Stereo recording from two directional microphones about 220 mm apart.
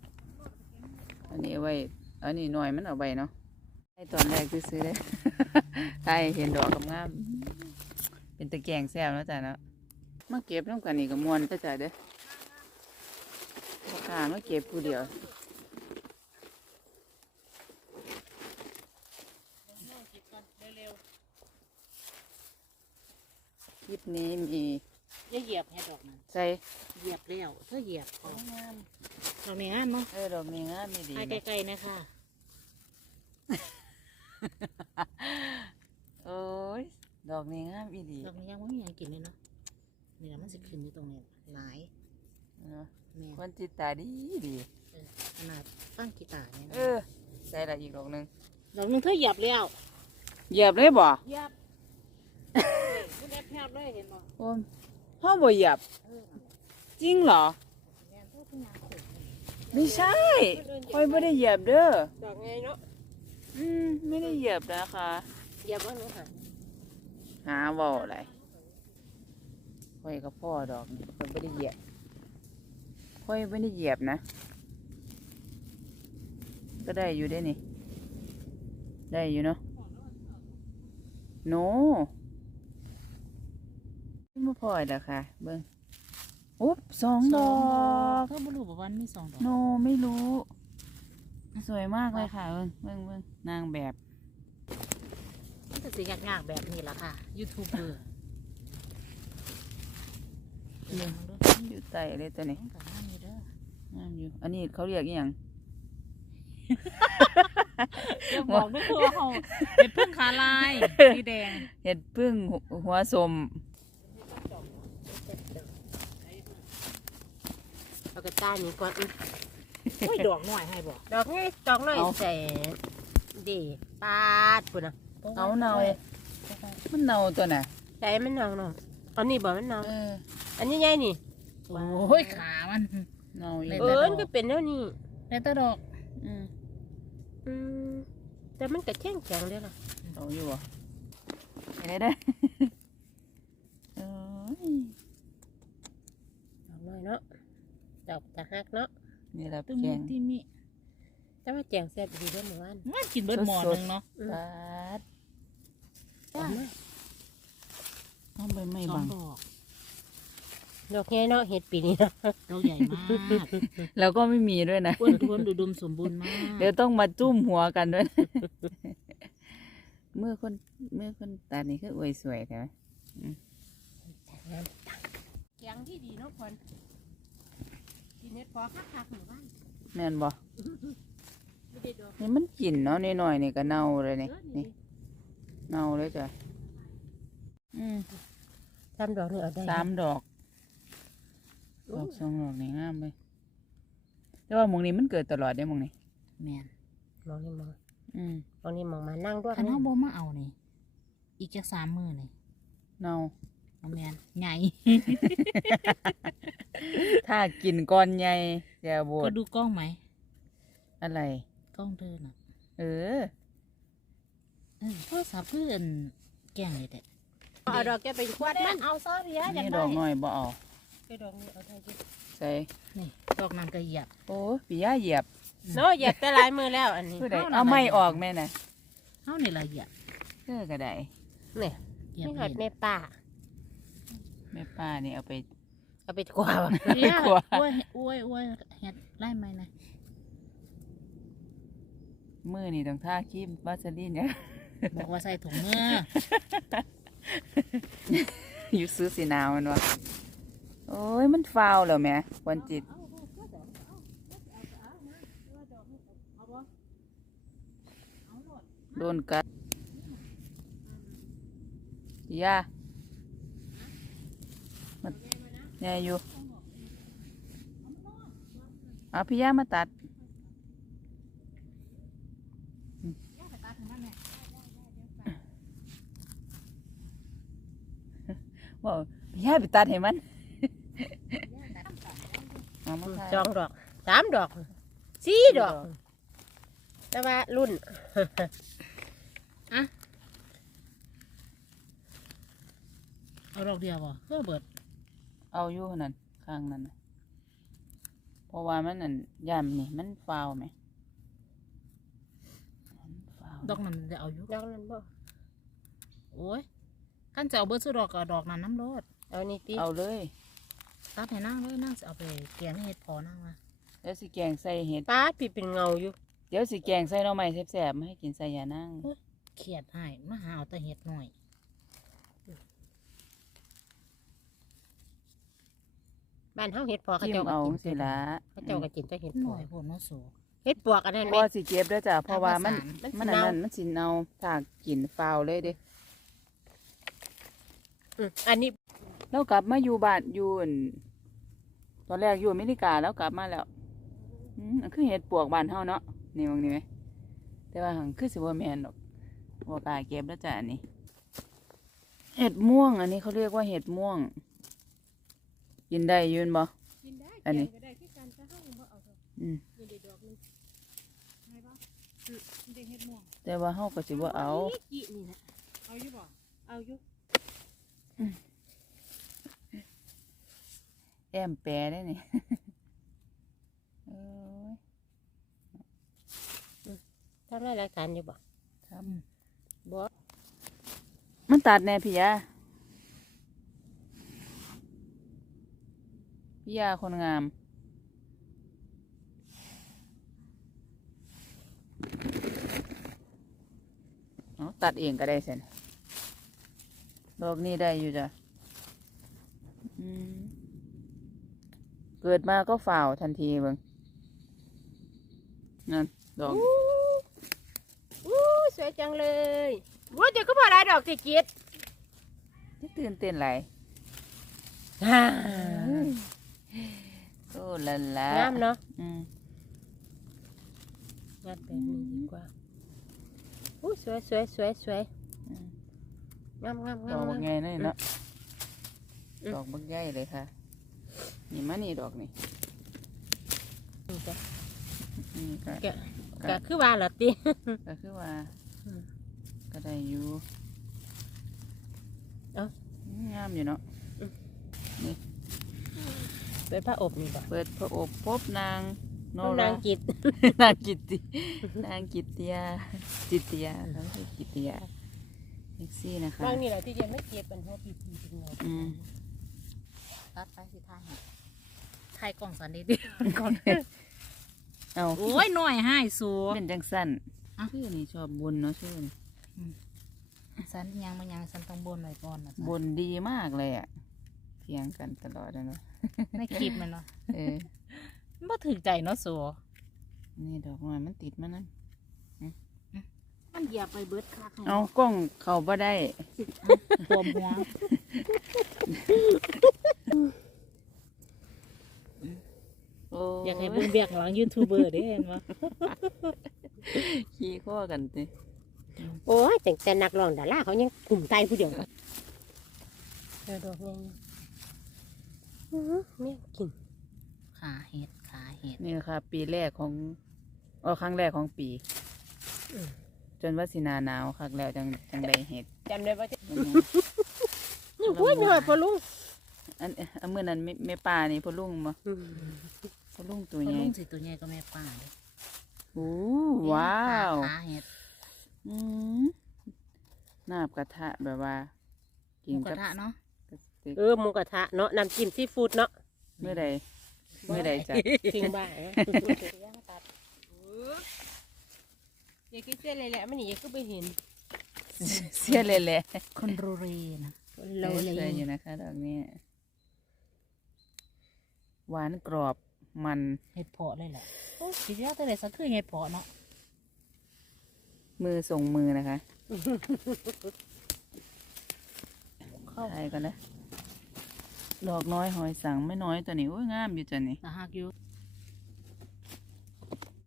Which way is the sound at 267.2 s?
45° right (ahead or behind).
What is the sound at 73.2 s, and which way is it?
Speech, 10° right (ahead or behind).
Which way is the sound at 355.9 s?
5° right (ahead or behind).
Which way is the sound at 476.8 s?
5° left (ahead or behind).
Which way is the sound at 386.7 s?
5° right (ahead or behind).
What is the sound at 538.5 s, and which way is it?
Speech, 30° right (ahead or behind).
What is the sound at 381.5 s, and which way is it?
Speech, 5° right (ahead or behind).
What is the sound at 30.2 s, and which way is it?
Speech, 5° left (ahead or behind).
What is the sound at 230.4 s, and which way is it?
Speech, centre (ahead or behind).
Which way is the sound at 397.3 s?
10° right (ahead or behind).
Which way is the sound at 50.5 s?
20° left (ahead or behind).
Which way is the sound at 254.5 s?
40° right (ahead or behind).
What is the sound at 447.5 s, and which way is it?
Speech, centre (ahead or behind).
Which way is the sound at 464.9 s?
5° right (ahead or behind).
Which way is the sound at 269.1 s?
5° right (ahead or behind).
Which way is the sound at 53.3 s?
40° left (ahead or behind).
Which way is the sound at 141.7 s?
10° right (ahead or behind).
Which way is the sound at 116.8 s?
5° right (ahead or behind).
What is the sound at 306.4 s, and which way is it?
Speech, 40° left (ahead or behind).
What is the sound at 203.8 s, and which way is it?
A woman's voice, 30° left (ahead or behind).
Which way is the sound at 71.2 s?
35° left (ahead or behind).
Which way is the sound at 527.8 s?
10° right (ahead or behind).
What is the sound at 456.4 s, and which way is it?
Speech, 25° left (ahead or behind).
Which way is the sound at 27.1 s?
45° right (ahead or behind).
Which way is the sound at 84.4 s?
10° left (ahead or behind).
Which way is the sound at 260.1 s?
40° right (ahead or behind).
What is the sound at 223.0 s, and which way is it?
Speech, 45° left (ahead or behind).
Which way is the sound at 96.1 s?
10° left (ahead or behind).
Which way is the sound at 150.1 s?
30° right (ahead or behind).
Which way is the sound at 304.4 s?
15° left (ahead or behind).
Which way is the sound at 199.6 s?
30° left (ahead or behind).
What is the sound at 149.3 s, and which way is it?
A woman's voice, 15° right (ahead or behind).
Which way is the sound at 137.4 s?
Centre (ahead or behind).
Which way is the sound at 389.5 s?
35° right (ahead or behind).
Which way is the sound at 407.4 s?
45° right (ahead or behind).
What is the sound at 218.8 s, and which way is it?
Speech, 25° left (ahead or behind).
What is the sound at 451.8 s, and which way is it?
Speech, centre (ahead or behind).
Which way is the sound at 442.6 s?
20° left (ahead or behind).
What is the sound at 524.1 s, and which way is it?
Speech, 45° left (ahead or behind).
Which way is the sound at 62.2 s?
25° right (ahead or behind).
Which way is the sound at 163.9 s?
5° right (ahead or behind).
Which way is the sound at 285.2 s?
Centre (ahead or behind).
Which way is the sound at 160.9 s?
35° left (ahead or behind).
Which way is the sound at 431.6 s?
15° right (ahead or behind).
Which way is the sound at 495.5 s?
Centre (ahead or behind).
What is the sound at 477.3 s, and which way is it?
Speech, 15° left (ahead or behind).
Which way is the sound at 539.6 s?
25° right (ahead or behind).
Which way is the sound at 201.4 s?
30° left (ahead or behind).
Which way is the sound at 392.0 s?
50° right (ahead or behind).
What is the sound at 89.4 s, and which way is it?
A woman's voice, 10° left (ahead or behind).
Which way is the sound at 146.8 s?
35° left (ahead or behind).